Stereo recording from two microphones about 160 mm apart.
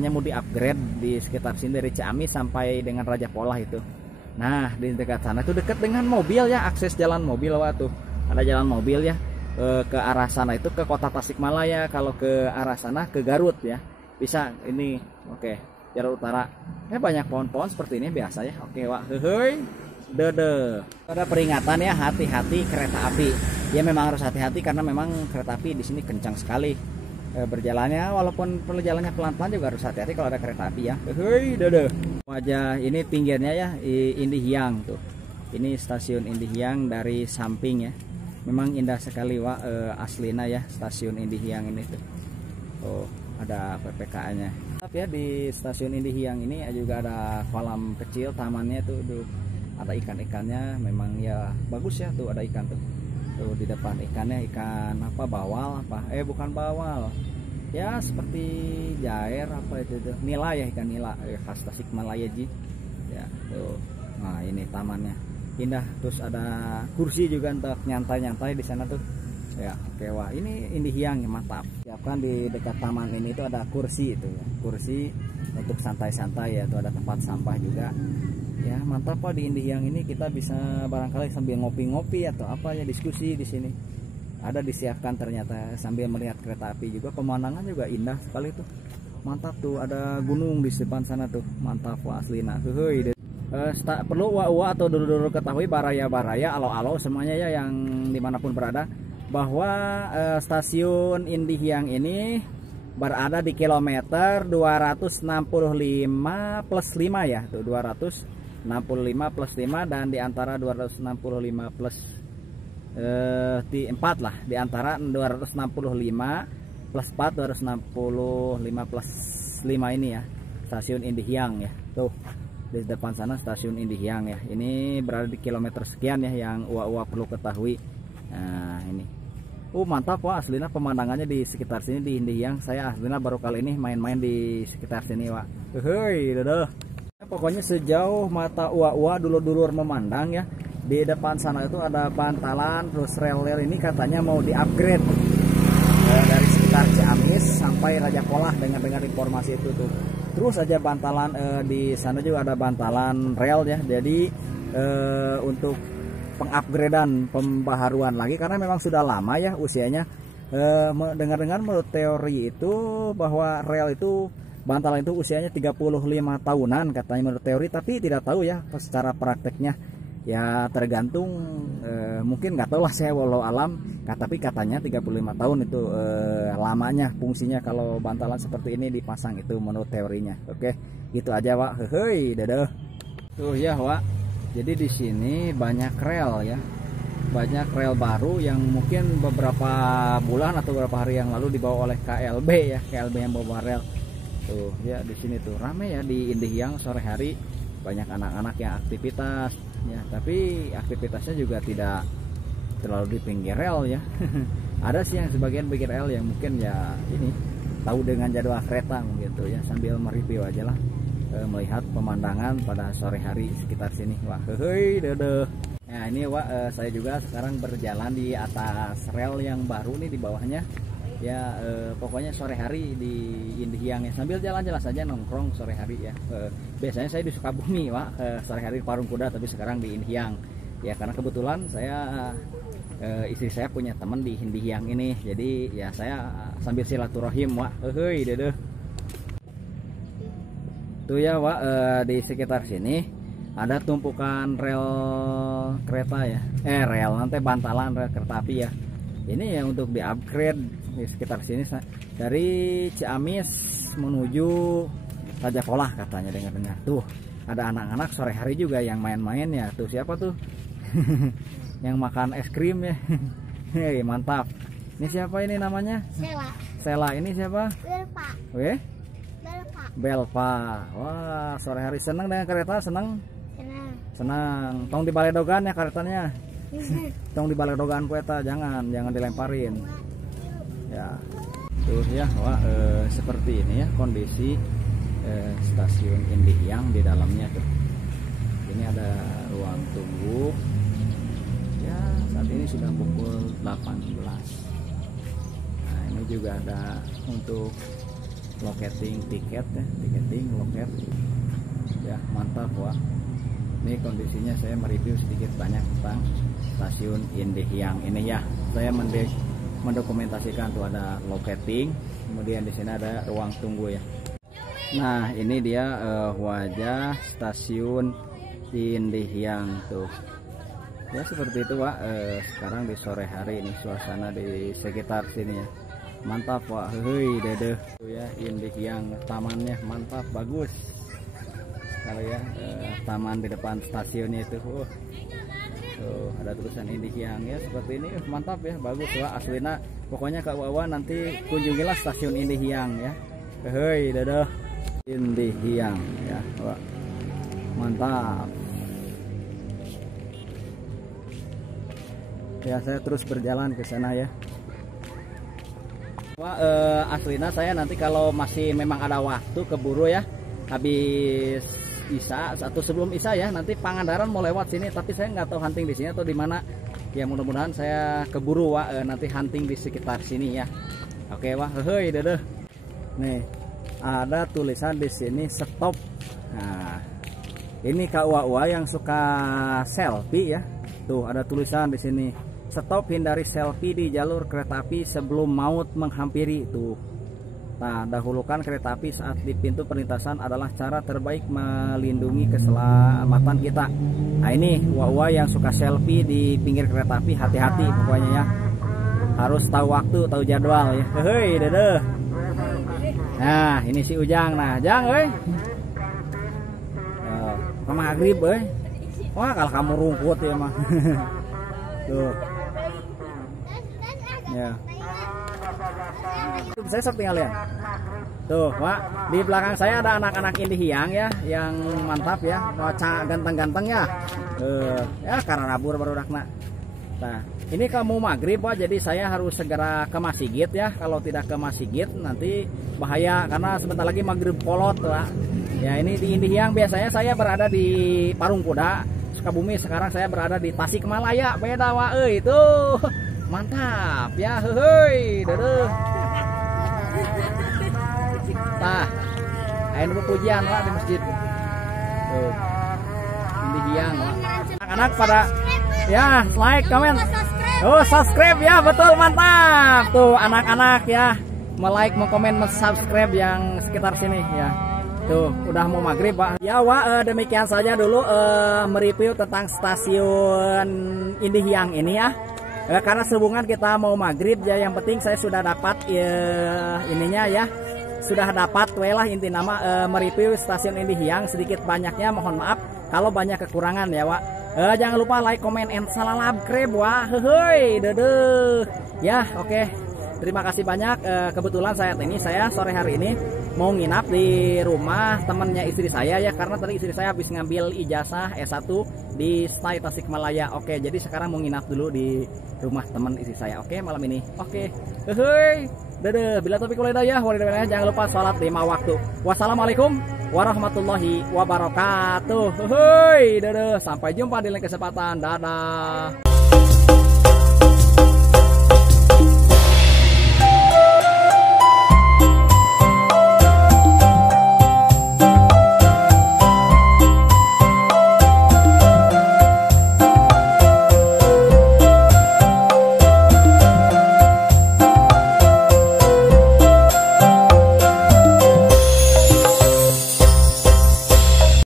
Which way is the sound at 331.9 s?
10° left (ahead or behind).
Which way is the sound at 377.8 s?
15° left (ahead or behind).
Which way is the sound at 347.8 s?
10° left (ahead or behind).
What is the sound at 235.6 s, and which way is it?
Speech, 5° left (ahead or behind).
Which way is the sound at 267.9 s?
10° right (ahead or behind).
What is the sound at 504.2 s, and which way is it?
A man's voice, 10° left (ahead or behind).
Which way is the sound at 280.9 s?
15° left (ahead or behind).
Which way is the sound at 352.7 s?
20° left (ahead or behind).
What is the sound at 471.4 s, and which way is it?
Speech, 15° left (ahead or behind).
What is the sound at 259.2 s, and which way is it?
Speech, 10° left (ahead or behind).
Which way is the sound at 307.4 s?
10° left (ahead or behind).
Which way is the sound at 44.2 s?
5° left (ahead or behind).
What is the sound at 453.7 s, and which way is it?
Speech, 10° left (ahead or behind).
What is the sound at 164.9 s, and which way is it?
A man's voice, 15° left (ahead or behind).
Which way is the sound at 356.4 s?
10° left (ahead or behind).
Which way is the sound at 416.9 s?
15° left (ahead or behind).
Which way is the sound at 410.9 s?
15° left (ahead or behind).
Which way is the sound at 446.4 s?
15° right (ahead or behind).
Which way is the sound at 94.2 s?
10° left (ahead or behind).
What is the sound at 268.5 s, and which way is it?
Speech, 10° left (ahead or behind).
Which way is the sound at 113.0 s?
10° left (ahead or behind).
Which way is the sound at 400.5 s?
10° left (ahead or behind).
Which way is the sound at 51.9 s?
5° left (ahead or behind).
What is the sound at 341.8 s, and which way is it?
Speech, 10° left (ahead or behind).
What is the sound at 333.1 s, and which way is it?
Speech, 10° left (ahead or behind).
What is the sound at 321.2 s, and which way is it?
Speech, 10° left (ahead or behind).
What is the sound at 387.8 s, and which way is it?
Speech, 10° left (ahead or behind).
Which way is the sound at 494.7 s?
10° left (ahead or behind).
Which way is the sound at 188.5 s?
10° left (ahead or behind).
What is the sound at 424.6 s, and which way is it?
Speech, 20° left (ahead or behind).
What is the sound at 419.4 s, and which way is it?
Speech, 10° left (ahead or behind).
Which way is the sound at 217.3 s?
Centre (ahead or behind).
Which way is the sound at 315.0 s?
5° left (ahead or behind).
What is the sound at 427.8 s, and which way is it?
Speech, 10° left (ahead or behind).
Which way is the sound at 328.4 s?
10° left (ahead or behind).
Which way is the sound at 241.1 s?
10° left (ahead or behind).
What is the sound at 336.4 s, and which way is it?
Speech, 10° left (ahead or behind).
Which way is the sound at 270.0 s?
15° left (ahead or behind).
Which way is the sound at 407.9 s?
10° left (ahead or behind).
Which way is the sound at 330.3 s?
10° left (ahead or behind).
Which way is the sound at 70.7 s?
15° left (ahead or behind).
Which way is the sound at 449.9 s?
10° left (ahead or behind).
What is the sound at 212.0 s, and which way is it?
Speech, 10° left (ahead or behind).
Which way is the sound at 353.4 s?
20° left (ahead or behind).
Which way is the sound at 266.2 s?
5° right (ahead or behind).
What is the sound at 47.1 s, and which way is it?
Speech, 10° left (ahead or behind).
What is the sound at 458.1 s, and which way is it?
A man's voice, 10° left (ahead or behind).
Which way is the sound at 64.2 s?
10° left (ahead or behind).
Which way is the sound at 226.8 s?
10° left (ahead or behind).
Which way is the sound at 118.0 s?
10° left (ahead or behind).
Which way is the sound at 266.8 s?
10° left (ahead or behind).